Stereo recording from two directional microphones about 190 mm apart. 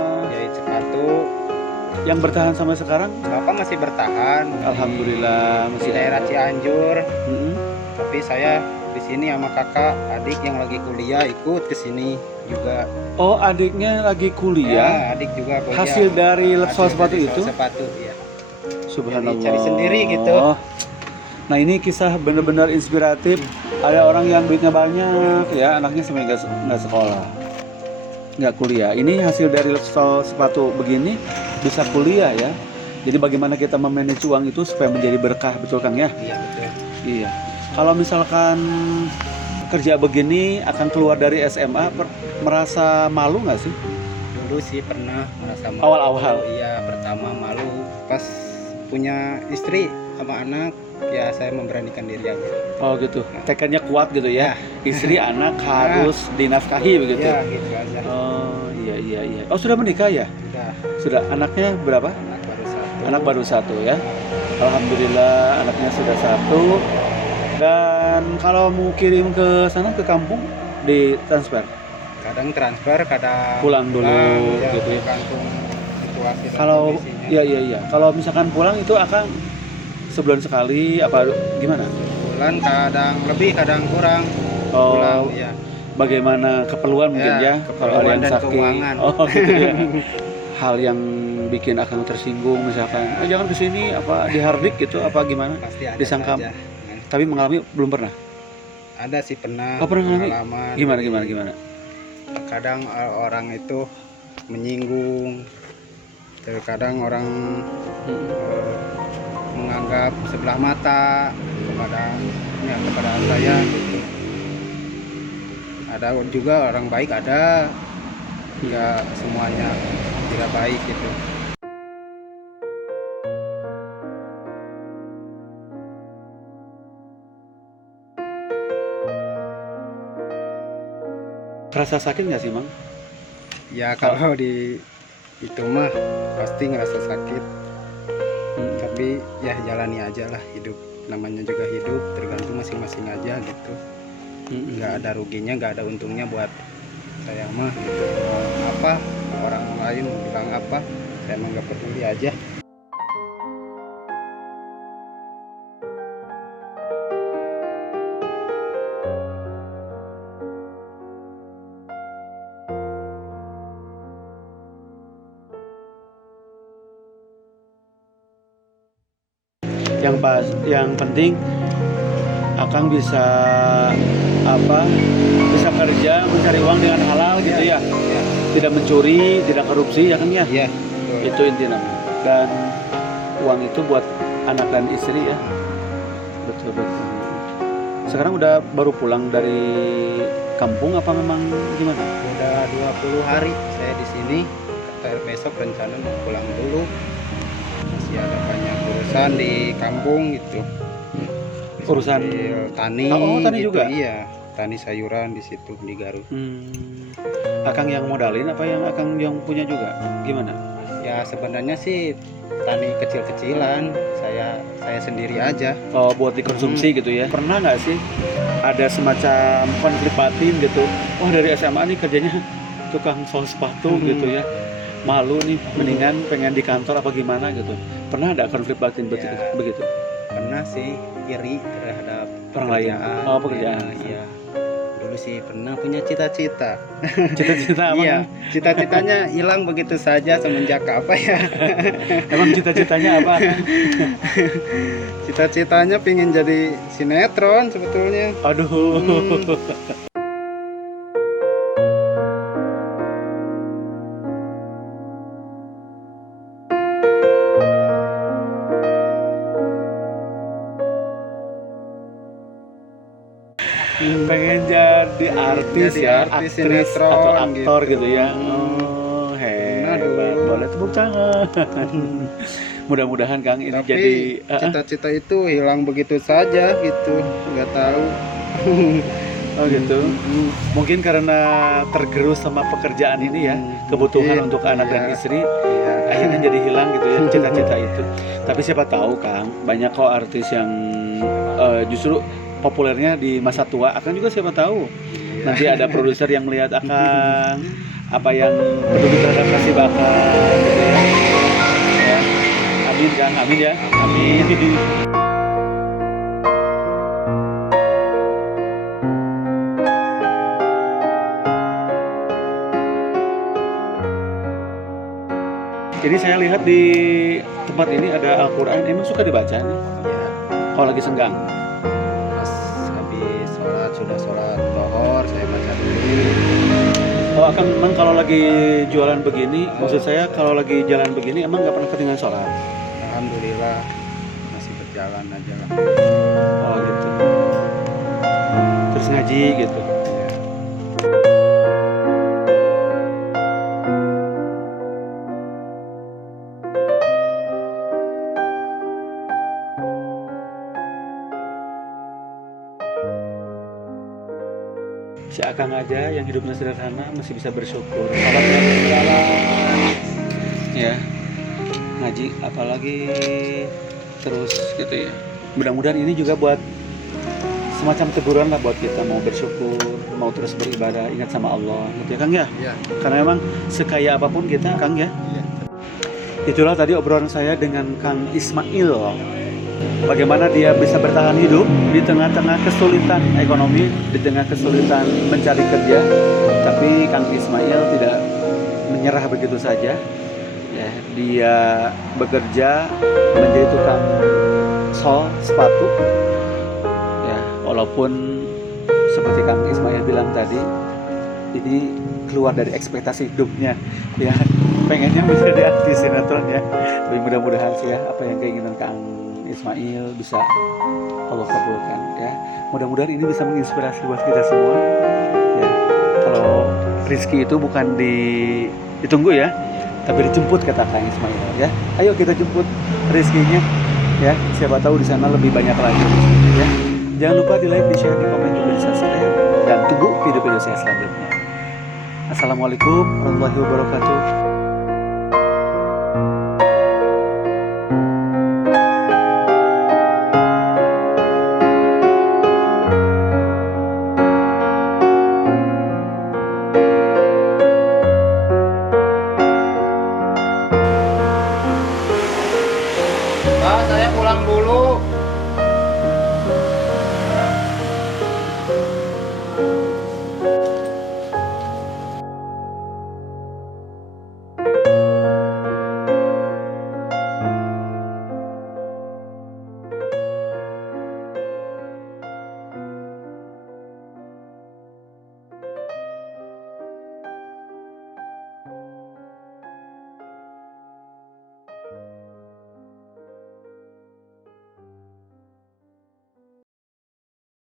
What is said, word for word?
Jahit sepatu. Yang bertahan sampai sekarang? Bapak masih bertahan. Alhamdulillah masih di daerah Cianjur. Mm-hmm. Tapi saya di sini sama kakak, adik yang lagi kuliah ikut ke sini juga. Oh, adiknya lagi kuliah? Ya, adik juga kuliah. Hasil dari soal sepatu dari itu? Sepatu, ya. Subhanallah. Jadi cari sendiri gitu. Nah, ini kisah benar-benar inspiratif. Ada orang yang duitnya banyak, ya, anaknya sampai nggak nggak sekolah, nggak kuliah. Ini hasil dari soal sepatu begini bisa kuliah ya. Jadi bagaimana kita memanage uang itu supaya menjadi berkah, betul Kang ya? Iya betul. Iya. Kalau misalkan kerja begini akan keluar dari S M A, per, merasa malu nggak sih? Dulu sih pernah merasa malu. Awal-awal? Iya, pertama malu. Pas punya istri sama anak, ya saya memberanikan diri aja. Oh gitu. Nah. Tekadnya kuat gitu ya. Istri, anak harus nah. dinafkahi begitu. Ya, gitu aja. Oh iya iya iya. Oh sudah menikah ya? Sudah. Sudah. Anaknya berapa? Anak baru satu. Anak baru satu ya. Alhamdulillah anaknya sudah satu. Dan kalau mau kirim ke sana ke kampung di transfer? Kadang transfer, kadang pulang dulu pulang, gitu ya. Kampung situasi dan kalau kondisinya. Iya iya iya. Kalau misalkan pulang itu akan sebulan sekali apa gimana? Sebulan kadang lebih kadang kurang. Oh, pulang ya. Bagaimana keperluan mungkin ya, ya kalau ada yang sakit. Keuangan. Oh gitu ya. Hal yang bikin akan tersinggung misalkan, ya. Oh, jangan kesini apa dihardik gitu apa gimana? Pasti ada disangka. Saja. Tapi mengalami belum pernah? Ada sih pernah. Oh, pernah pengalaman. Gimana gimana gimana? Kadang orang itu menyinggung. Terkadang orang hmm. uh, menganggap sebelah mata kepada ya, kepada saya gitu. Ada juga orang baik, ada nggak semuanya tidak baik gitu. Rasa sakit nggak sih, Mang? Ya kalau di itu mah pasti ngerasa sakit. Hmm. Tapi ya jalani aja lah hidup. Namanya juga hidup, tergantung masing-masing aja gitu. Hmm. Nggak ada ruginya, nggak ada untungnya buat saya mah. Gitu. Apa orang lain bilang apa, saya emang nggak peduli aja. Yang pas, yang penting Akang bisa apa bisa kerja mencari uang dengan halal ya, gitu ya, ya tidak mencuri, tidak korupsi ya Kang ya, ya itu intinya. Dan uang itu buat anak dan istri ya, betul betul. Sekarang udah baru pulang dari kampung apa memang gimana? Udah dua puluh hari saya di sini. Besok rencana mau pulang dulu. Masih ada banyak urusan di kampung gitu. Urusan tani. Oh, tani gitu, juga. Iya, tani sayuran di situ di Garut. Hmm. Akang yang modalin apa yang Akang yang punya juga? Gimana? Ya sebenarnya sih tani kecil-kecilan. Saya saya sendiri aja. Oh, buat dikonsumsi hmm. gitu ya. Pernah nggak sih ada semacam konflik batin gitu? Wah, dari S M A nih kerjanya tukang sol sepatu hmm. gitu ya. Malu nih, mendingan pengen di kantor apa gimana gitu. Pernah ada konflik batin ya, begitu? Pernah sih, iri terhadap orang lain. Oh, pekerjaan. Iya. Dulu sih pernah punya cita-cita. Cita-cita apa? Iya, cita-citanya hilang begitu saja semenjak apa ya? Emang cita-citanya apa? Cita-citanya pengen jadi sinetron sebetulnya. Aduh. Hmm. Pengen jadi artis jadi ya, artis, aktris atau aktor gitu, gitu ya. Oh, hebat. Boleh tepuk tangan. Mudah-mudahan Kang ini tapi jadi cita-cita uh, itu hilang begitu saja gitu, nggak tahu. Oh gitu. Hmm. Mungkin karena tergerus sama pekerjaan ini ya, kebutuhan mungkin, untuk anak iya, dan istri, iya. akhirnya jadi hilang gitu ya cita-cita itu. Tapi siapa tahu Kang, banyak kok artis yang uh, justru populernya di masa tua. Akang juga siapa tahu. Iya. Nanti ada produser yang melihat Akang, apa yang peduli terhadap kasih bakat gitu ya. Ya. Amin Kang, amin ya, amin. Jadi saya lihat di tempat ini ada Al-Quran, emang suka dibaca nih? Iya. Kalau lagi senggang? Pas habis sholat, sudah sholat tohor, saya baca dulu. Oh, akan memang kalau lagi jualan begini, oh, maksud saya kalau lagi jalan begini, emang nggak pernah ketinggalan sholat? Alhamdulillah, masih berjalan aja lah. Oh gitu. Terus ngaji gitu? Iya. Si Akang aja yang hidupnya sederhana masih bisa bersyukur. Alhamdulillah. Ya, ngaji apalagi terus gitu ya. Mudah-mudahan ini juga buat semacam teguran lah buat kita, mau bersyukur, mau terus beribadah, ingat sama Allah gitu ya Kang ya. Iya. Karena memang sekaya apapun kita Kang ya. Iya. Itulah tadi obrolan saya dengan Kang Ismail. Bagaimana dia bisa bertahan hidup di tengah-tengah kesulitan ekonomi, di tengah kesulitan mencari kerja. Tapi Kang Ismail tidak menyerah begitu saja. Ya, dia bekerja menjadi tukang sol sepatu. Ya, walaupun seperti Kang Ismail bilang tadi, ini keluar dari ekspektasi hidupnya. Ya, pengennya bisa di artis sinetron ya. Tapi mudah-mudahan sih ya apa yang keinginan Kang Ismail bisa Allah kabulkan ya. Mudah-mudahan ini bisa menginspirasi buat kita semua ya. Kalau rezeki itu bukan di ditunggu ya, tapi dijemput kata Kang Ismail ya. Ayo kita jemput rezekinya ya. Siapa tahu di sana lebih banyak lagi ya. Jangan lupa di like, di share, di komen, juga di subscribe, dan tunggu video-video saya selanjutnya. Assalamualaikum warahmatullahi wabarakatuh. Saya pulang dulu.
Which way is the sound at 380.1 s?
10° left (ahead or behind).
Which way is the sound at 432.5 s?
5° left (ahead or behind).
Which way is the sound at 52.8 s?
30° right (ahead or behind).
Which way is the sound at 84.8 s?
30° right (ahead or behind).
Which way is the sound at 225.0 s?
35° right (ahead or behind).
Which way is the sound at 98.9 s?
55° left (ahead or behind).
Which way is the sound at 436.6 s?
Centre (ahead or behind).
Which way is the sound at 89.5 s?
30° right (ahead or behind).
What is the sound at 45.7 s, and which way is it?
Speech, 30° right (ahead or behind).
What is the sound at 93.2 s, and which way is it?
A man's voice, 25° right (ahead or behind).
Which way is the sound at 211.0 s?
50° left (ahead or behind).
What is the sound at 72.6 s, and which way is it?
A man's voice, 65° left (ahead or behind).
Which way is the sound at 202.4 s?
55° left (ahead or behind).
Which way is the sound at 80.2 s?
30° right (ahead or behind).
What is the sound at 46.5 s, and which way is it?
Music, 70° left (ahead or behind).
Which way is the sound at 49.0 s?
55° left (ahead or behind).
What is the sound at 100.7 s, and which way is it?
Speech, 30° right (ahead or behind).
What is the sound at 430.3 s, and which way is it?
Speech, 15° left (ahead or behind).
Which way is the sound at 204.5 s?
55° left (ahead or behind).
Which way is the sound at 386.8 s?
15° left (ahead or behind).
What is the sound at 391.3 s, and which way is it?
A man's voice, 15° left (ahead or behind).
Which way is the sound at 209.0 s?
35° right (ahead or behind).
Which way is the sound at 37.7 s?
30° right (ahead or behind).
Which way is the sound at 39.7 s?
35° right (ahead or behind).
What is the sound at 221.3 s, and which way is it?
Speech, 35° right (ahead or behind).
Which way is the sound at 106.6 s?
60° left (ahead or behind).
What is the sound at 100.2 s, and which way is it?
Speech, 55° left (ahead or behind).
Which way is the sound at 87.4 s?
30° right (ahead or behind).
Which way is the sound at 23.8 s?
25° right (ahead or behind).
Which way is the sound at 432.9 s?
15° left (ahead or behind).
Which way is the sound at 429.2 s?
Centre (ahead or behind).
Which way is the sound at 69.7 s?
30° right (ahead or behind).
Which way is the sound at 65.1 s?
30° right (ahead or behind).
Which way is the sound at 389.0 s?
20° left (ahead or behind).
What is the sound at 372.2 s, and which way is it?
Speech, 35° right (ahead or behind).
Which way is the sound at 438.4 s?
Centre (ahead or behind).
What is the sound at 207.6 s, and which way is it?
Speech, 35° right (ahead or behind).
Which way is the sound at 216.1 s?
35° right (ahead or behind).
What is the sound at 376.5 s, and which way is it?
A man's voice, 15° left (ahead or behind).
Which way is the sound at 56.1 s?
30° right (ahead or behind).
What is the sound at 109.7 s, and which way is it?
Speech, 65° left (ahead or behind).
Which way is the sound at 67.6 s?
30° right (ahead or behind).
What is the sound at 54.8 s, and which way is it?
Speech, 30° right (ahead or behind).